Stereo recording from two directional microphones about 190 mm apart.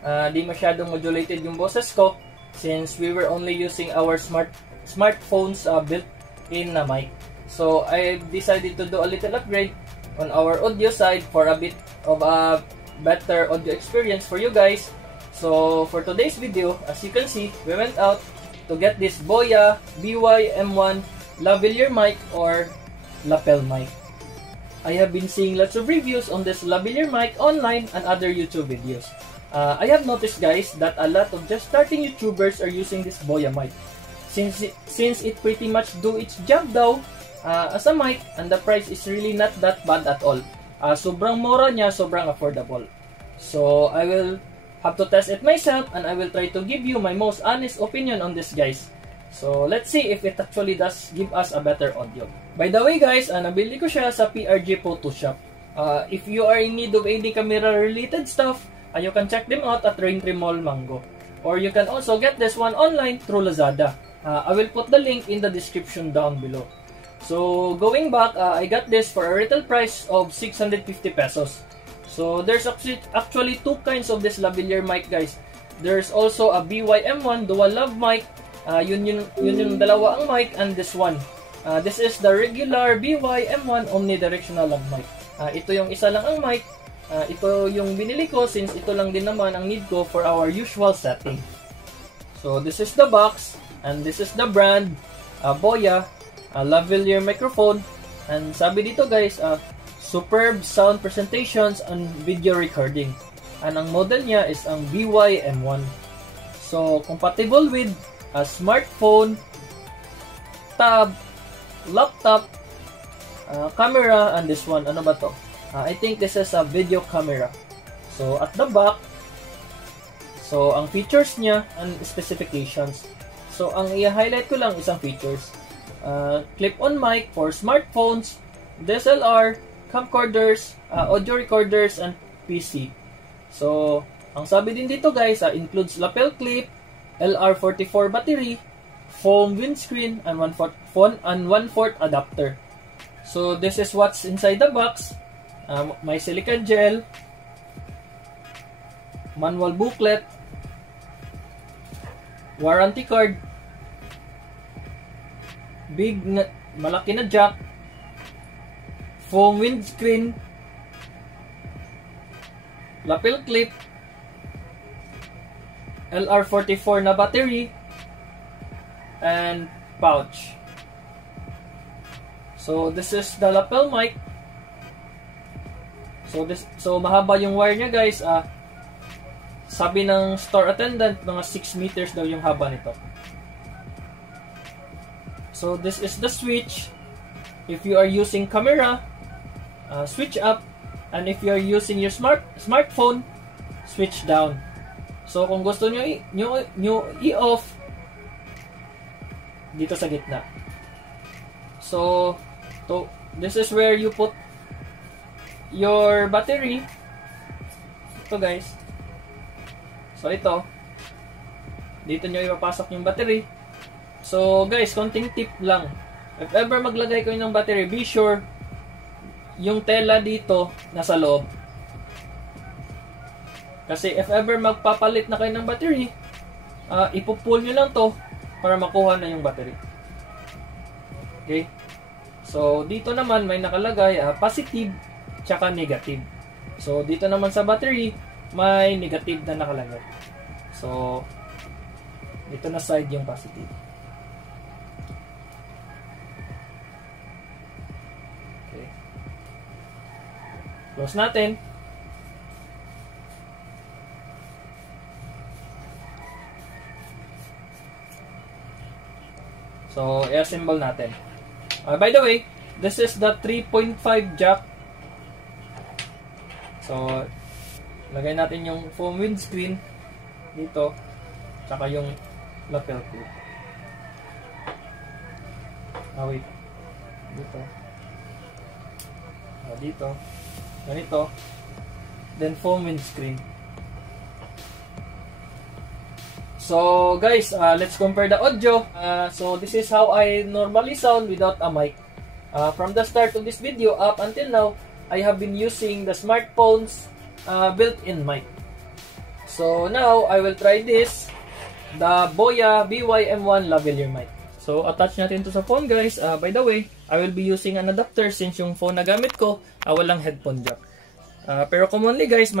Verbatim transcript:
uh, di masyadong modulated yung boses ko since we were only using our smart smartphones uh, built-in na mic. So I decided to do a little upgrade on our audio side for a bit of a better audio experience for you guys. So for today's video, as you can see, we went out to get this Boya B Y M one lavalier mic or lapel mic. I have been seeing lots of reviews on this lavalier mic online and other YouTube videos. Uh, I have noticed, guys, that a lot of just starting YouTubers are using this Boya mic. Since it, since it pretty much do its job daw uh, as a mic, and the price is really not that bad at all. Uh, sobrang mura niya, sobrang affordable. So I will have to test it myself and I will try to give you my most honest opinion on this, guys. So let's see if it actually does give us a better audio. By the way, guys, uh, nabili ko siya sa P R G Photoshop. Uh, if you are in need of any camera related stuff, uh, you can check them out at Raintree Mall Mango. Or you can also get this one online through Lazada. Uh, I will put the link in the description down below. So going back, uh, I got this for a retail price of six hundred fifty pesos. So there's actually two kinds of this lavalier mic, guys. There's also a B Y M one dual lav mic. Uh, yun, yun, yun yung dalawa ang mic, and this one. Uh, this is the regular B Y M one omnidirectional lav mic. Uh, ito yung isa lang ang mic. Uh, ito yung binili ko since ito lang din naman ang need ko for our usual setting. So this is the box, and this is the brand, uh, Boya. Uh, lavalier microphone, and sabi dito, guys, uh, superb sound presentations and video recording, and ang model niya is ang B Y M one. So compatible with a smartphone, tab, laptop, uh, camera, and this one, ano ba to? Uh, I think this is a video camera. So at the back, so ang features niya and specifications. So ang i-highlight ko lang isang features. Uh, clip-on mic for smartphones, D S L R, camcorders, uh, audio recorders, and P C. So, ang sabi din dito, guys, uh, includes lapel clip, L R forty-four battery, foam windscreen, and one-fourth phone and one-fourth adapter. So, this is what's inside the box. Um, may silicone gel, manual booklet, warranty card, big na, malaki na jack, foam windscreen, lapel clip, L R forty-four na battery and pouch. So this is the lapel mic. So this so mahaba yung wire niya, guys. Ah, sabi ng store attendant mga six meters daw yung haba nito. So this is the switch. If you are using camera, uh, switch up, and if you are using your smart smartphone, switch down. So kung gusto nyo nyo, nyo i-off, dito sa gitna. So to, this is where you put your battery. Ito, guys. So ito, dito nyo ipapasok yung battery. So guys, konting tip lang. If ever maglagay kayo ng battery, be sure yung tela dito nasa loob. Kasi if ever magpapalit na kayo ng battery, uh, ipupull nyo lang to para makuha na yung battery. Okay? So, dito naman may nakalagay uh, positive tsaka negative. So, dito naman sa battery, may negative na nakalagay. So, dito na side yung positive. Okay. Close natin. So, i-assemble natin. Uh, by the way, this is the three point five jack. So, lagay natin yung foam windscreen dito, tsaka yung lapel clip. Ah, wait. Dito. Ah, dito. Ganito. Then, foam windscreen. So guys, uh, let's compare the audio. Uh, so this is how I normally sound without a mic. Uh, from the start of this video up until now, I have been using the smartphone's uh, built-in mic. So now I will try this, the Boya B Y M one lavalier mic. So attach natin to sa phone, guys. Uh, by the way, I will be using an adapter since yung phone na gamit ko, uh, walang headphone jack. Uh, pero commonly, guys,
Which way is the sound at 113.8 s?
20° right (ahead or behind).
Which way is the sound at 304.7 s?
40° right (ahead or behind).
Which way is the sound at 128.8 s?
20° right (ahead or behind).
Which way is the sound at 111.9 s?
20° right (ahead or behind).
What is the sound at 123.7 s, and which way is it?
Speech, 20° right (ahead or behind).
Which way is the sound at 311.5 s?
40° right (ahead or behind).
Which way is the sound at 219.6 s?
35° right (ahead or behind).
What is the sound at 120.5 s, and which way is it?
Speech, 20° right (ahead or behind).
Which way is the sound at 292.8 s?
15° right (ahead or behind).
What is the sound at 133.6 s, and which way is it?
Speech, 25° right (ahead or behind).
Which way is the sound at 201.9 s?
35° right (ahead or behind).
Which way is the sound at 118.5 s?
20° right (ahead or behind).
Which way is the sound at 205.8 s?
30° right (ahead or behind).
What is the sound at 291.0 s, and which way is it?
Speech, 10° right (ahead or behind).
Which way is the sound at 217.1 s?
35° right (ahead or behind).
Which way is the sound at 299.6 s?
10° right (ahead or behind).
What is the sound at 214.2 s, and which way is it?
Speech, 35° right (ahead or behind).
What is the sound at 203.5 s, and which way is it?
Speech, 30° right (ahead or behind).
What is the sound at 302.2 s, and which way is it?
Speech, 20° right (ahead or behind).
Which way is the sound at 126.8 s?
20° right (ahead or behind).